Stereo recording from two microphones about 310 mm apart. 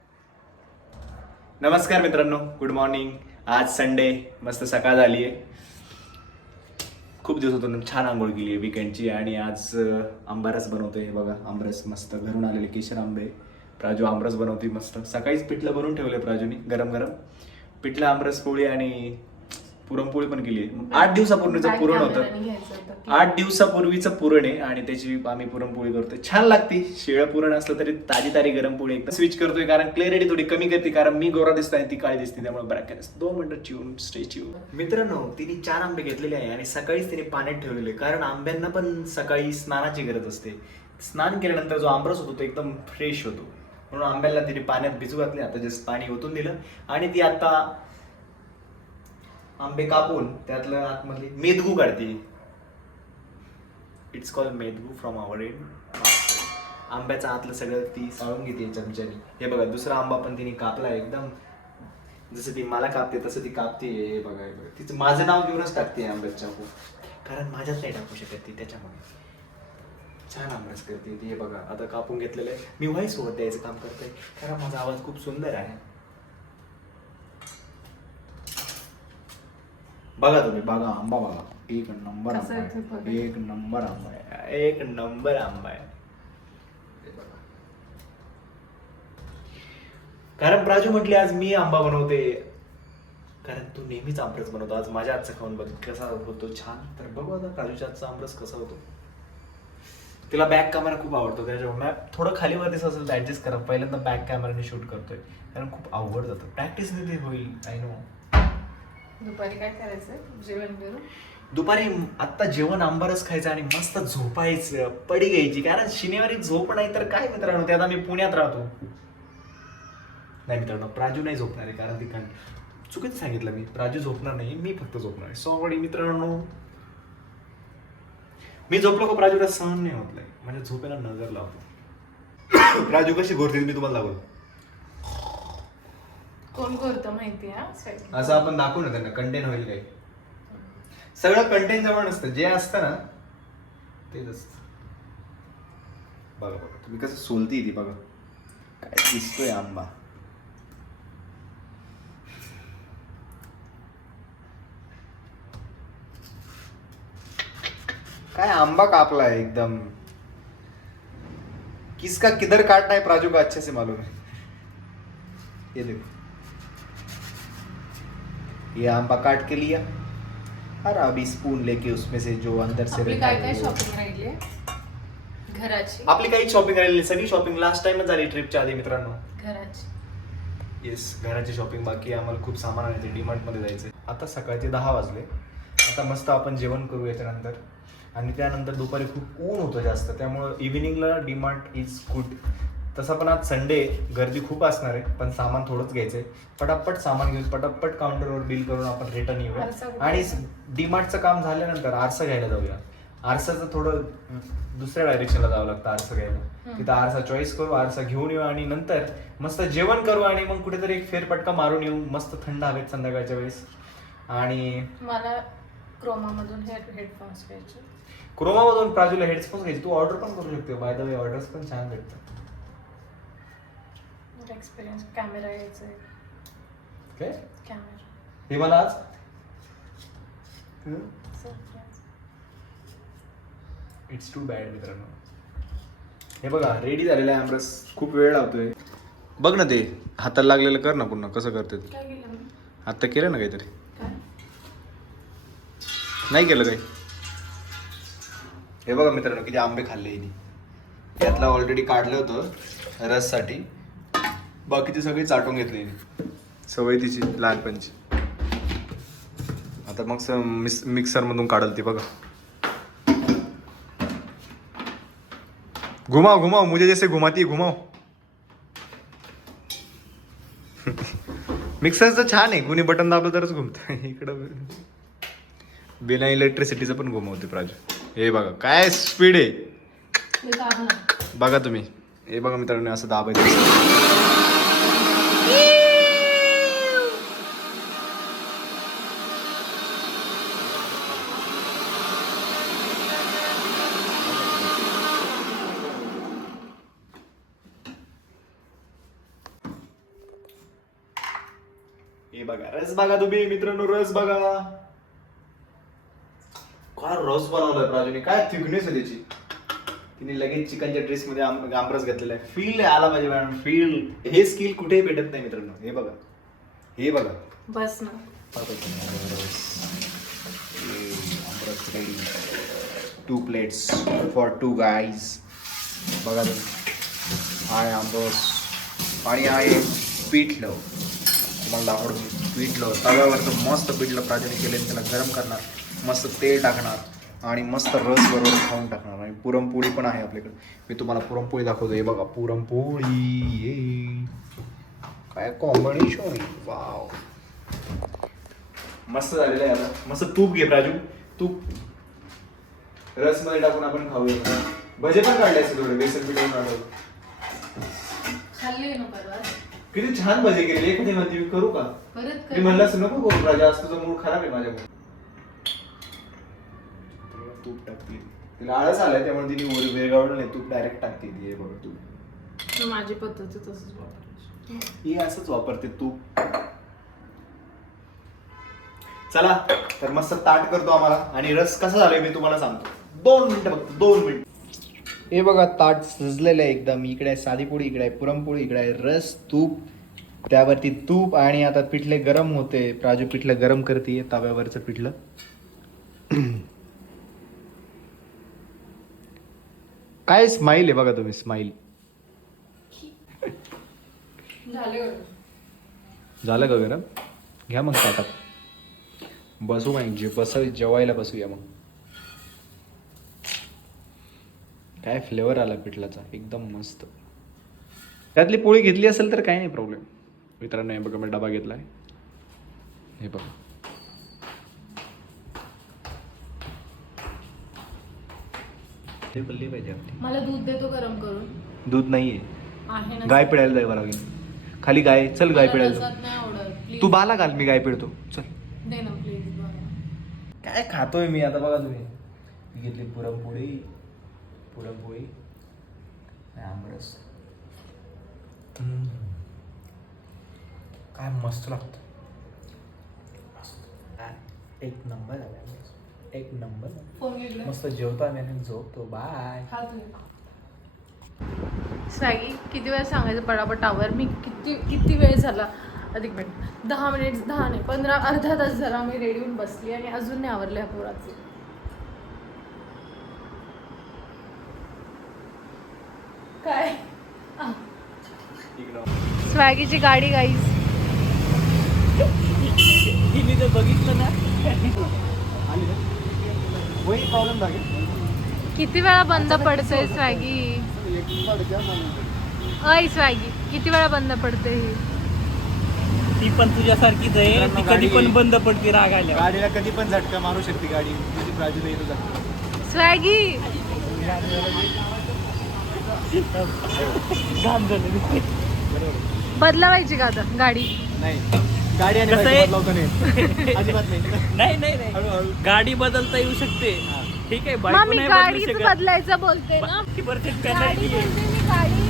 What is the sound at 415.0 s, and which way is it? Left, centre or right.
A man's voice, centre.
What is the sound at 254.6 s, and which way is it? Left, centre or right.
A man's voice, centre.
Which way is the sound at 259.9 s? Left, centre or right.
Centre.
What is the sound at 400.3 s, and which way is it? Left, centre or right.
Speech, centre.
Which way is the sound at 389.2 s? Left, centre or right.
Centre.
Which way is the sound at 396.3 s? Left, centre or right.
Centre.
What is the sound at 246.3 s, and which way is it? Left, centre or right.
A man's voice, centre.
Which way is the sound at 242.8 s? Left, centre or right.
Centre.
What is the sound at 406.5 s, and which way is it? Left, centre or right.
A man's voice, centre.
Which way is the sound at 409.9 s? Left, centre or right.
Centre.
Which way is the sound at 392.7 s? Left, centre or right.
Centre.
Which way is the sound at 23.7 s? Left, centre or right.
Centre.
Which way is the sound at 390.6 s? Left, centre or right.
Centre.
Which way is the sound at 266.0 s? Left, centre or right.
Centre.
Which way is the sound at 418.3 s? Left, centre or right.
Centre.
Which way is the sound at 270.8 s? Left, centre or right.
Centre.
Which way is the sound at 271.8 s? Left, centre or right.
Centre.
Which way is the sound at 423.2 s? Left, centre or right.
Centre.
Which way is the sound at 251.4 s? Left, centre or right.
Centre.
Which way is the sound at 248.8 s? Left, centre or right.
Centre.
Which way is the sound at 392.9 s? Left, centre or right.
Centre.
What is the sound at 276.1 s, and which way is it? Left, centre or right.
A man's voice, centre.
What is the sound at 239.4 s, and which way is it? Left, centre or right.
A man's voice, centre.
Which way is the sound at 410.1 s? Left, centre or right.
Centre.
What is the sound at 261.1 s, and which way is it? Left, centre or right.
A man's voice, centre.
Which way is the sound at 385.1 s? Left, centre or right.
Centre.